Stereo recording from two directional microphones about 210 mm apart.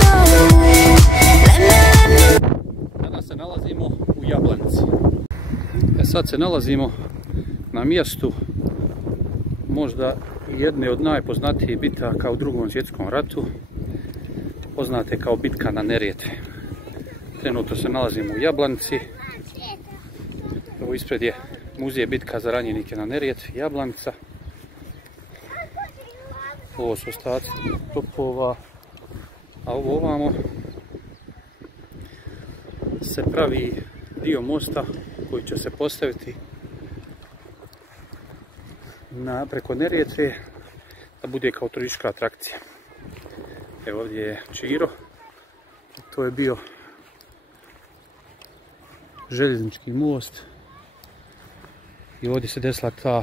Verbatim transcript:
Danas se nalazimo u Jablanici. E sad se nalazimo na mjestu možda jedne od najpoznatijih bitaka u Drugom svjetskom ratu, poznate kao bitka na Neretvi. Trenutno se nalazimo u Jablanici. Evo ispred je muzej bitka za ranjenike na Neretvi, Jablanica. Ovo su ostaci topova, a ovo ovamo se pravi dio mosta koji će se postaviti na, preko Neretve da bude kao turistička atrakcija. Evo ovdje je Čiro, to je bio željeznički most i ovdje se desila ta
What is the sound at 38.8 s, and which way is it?
Speech, 15° left (ahead or behind).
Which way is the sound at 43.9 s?
10° left (ahead or behind).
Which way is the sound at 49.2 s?
15° left (ahead or behind).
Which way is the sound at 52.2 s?
5° left (ahead or behind).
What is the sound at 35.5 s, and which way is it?
Speech, 5° left (ahead or behind).